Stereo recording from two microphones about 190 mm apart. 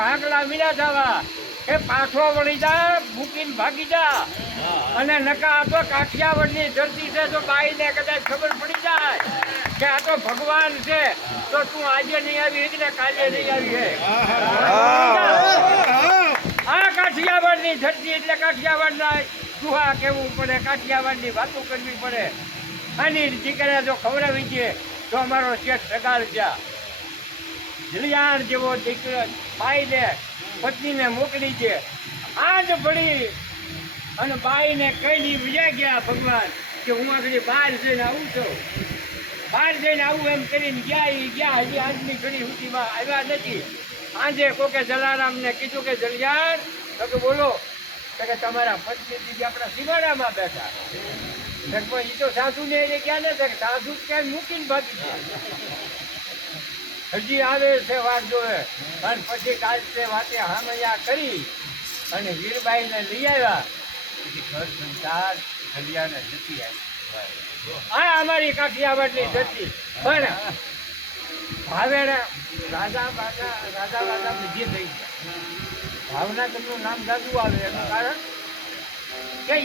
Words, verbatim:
આગલા મીડા થવા એ પાછો વળી જા મૂકીને ભાગી જા અને નકા આ તો કાઠિયાવાડની ધરતી છે. જો બાઈને કદાચ ખબર પડી જાય કે આ તો ભગવાન છે તો તું આજે નહીં આવી ને કાલે નહીં આવી હે. આ કાઠિયાવાડની ધરતી એટલે કાઠિયાવાડના દુહા કહેવું પડે, કાઠિયાવાડની વાતો કરવી પડે. આની દીકરા જો ખવડાવી છે તો અમારો શેઠ સગાર છે. જલિયાણ જેવો દીકરો બાઈને પત્નીને મોકલી છે. આજ પડી અને બાઈને કઈ વિજય ગયા ભગવાન કે હું આગળ બહાર જઈને આવું છું, બહાર જઈને આવું એમ કરીને ગયા. એ ગયા હજી આજની ઘડી સુધીમાં આવ્યા નથી. આજે કોકે જલારામને કીધું કે જલિયાણ તો કે બોલો કે તમારા પત્ની દીદી આપણા સીમાડામાં બેઠા. એ તો સાસુ ને એને ક્યાં ને સાસુ ક્યાં મૂકીને ભાગી હજી આવે છે વાત જોવે. અને પછી કાલ તે વાતે હામૈયા કરી અને વીરબાઈને લઈ આવ્યા. ઘર સંસાર જલિયાને જતી આવી. આ અમારી કાઠિયાવાડની જતી. પણ ભાવે રાજા બાજા રાજા બાજા જે થઈ ગયા ભાવનગરનું નામ જાજુ આવે એનું કારણ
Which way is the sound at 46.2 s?
5° right (ahead or behind).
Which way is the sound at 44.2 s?
5° right (ahead or behind).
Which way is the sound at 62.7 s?
15° right (ahead or behind).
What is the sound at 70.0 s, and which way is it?
Speech, 10° right (ahead or behind).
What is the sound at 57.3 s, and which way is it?
Speech, 15° right (ahead or behind).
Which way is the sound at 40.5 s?
40° right (ahead or behind).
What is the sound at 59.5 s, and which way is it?
Speech, 15° right (ahead or behind).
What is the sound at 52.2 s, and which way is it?
Speech, 15° right (ahead or behind).